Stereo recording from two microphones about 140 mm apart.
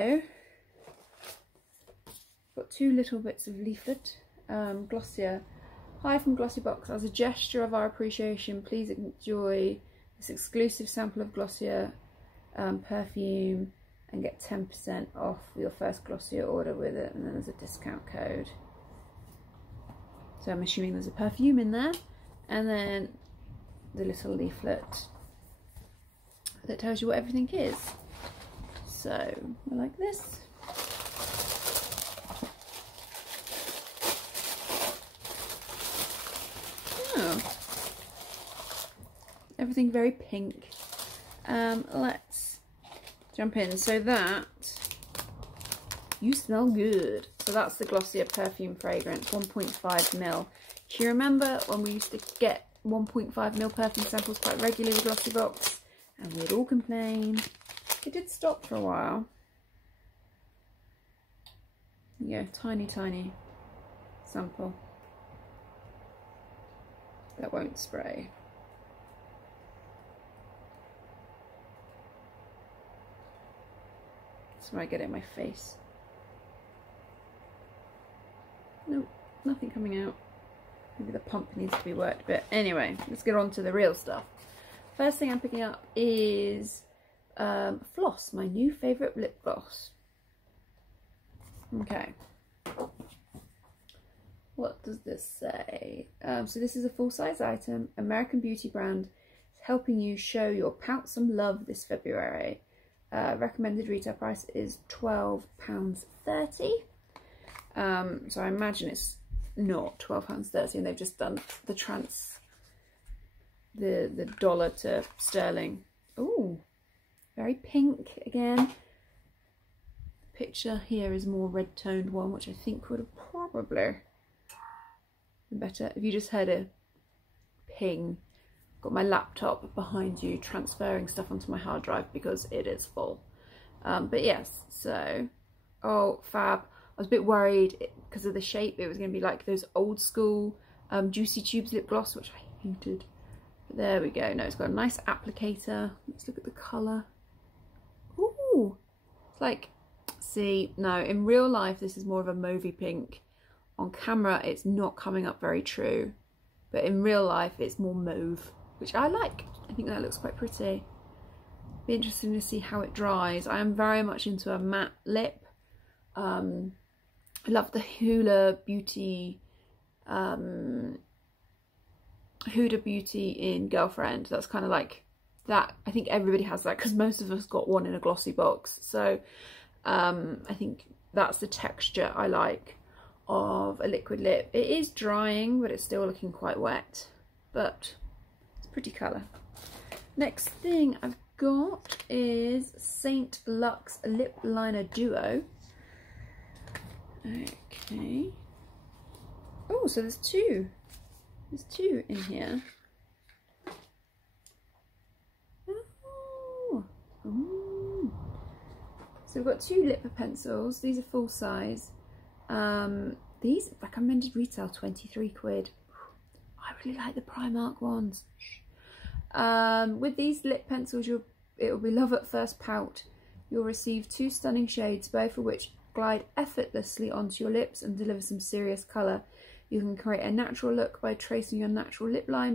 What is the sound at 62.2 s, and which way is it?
Speech, 15° left (ahead or behind).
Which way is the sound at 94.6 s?
20° left (ahead or behind).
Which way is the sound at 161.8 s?
10° left (ahead or behind).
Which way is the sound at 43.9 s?
5° left (ahead or behind).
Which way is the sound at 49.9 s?
20° left (ahead or behind).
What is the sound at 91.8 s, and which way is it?
Speech, 10° left (ahead or behind).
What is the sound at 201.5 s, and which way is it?
Speech, 5° left (ahead or behind).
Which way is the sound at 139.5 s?
5° left (ahead or behind).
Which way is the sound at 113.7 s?
10° left (ahead or behind).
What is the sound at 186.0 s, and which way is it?
Speech, 5° left (ahead or behind).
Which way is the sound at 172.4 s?
10° left (ahead or behind).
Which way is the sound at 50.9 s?
5° left (ahead or behind).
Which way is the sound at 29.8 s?
Centre (ahead or behind).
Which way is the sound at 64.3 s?
15° left (ahead or behind).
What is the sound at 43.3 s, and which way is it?
Speech, 5° left (ahead or behind).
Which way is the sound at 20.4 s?
5° left (ahead or behind).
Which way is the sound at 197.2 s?
10° left (ahead or behind).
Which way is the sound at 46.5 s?
Centre (ahead or behind).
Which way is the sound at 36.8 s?
Centre (ahead or behind).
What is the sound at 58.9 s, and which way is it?
Speech, 5° left (ahead or behind).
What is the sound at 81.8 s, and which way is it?
Speech, centre (ahead or behind).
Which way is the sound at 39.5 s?
5° right (ahead or behind).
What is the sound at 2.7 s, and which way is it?
A woman's voice, 10° left (ahead or behind).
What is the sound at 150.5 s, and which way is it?
Speech, centre (ahead or behind).